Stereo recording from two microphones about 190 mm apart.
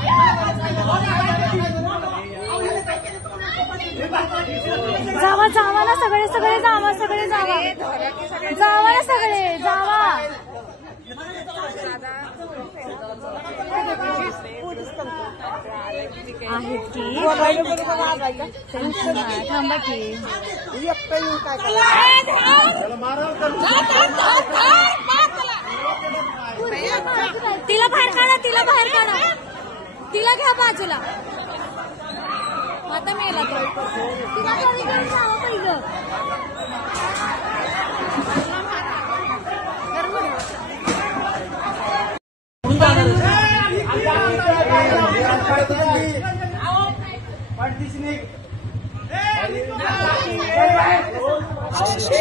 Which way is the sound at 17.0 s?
10° left (ahead or behind).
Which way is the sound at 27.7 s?
10° left (ahead or behind).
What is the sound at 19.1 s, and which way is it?
A woman's voice, 30° right (ahead or behind).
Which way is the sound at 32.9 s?
20° left (ahead or behind).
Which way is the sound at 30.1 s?
20° left (ahead or behind).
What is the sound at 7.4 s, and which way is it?
Speech, 45° right (ahead or behind).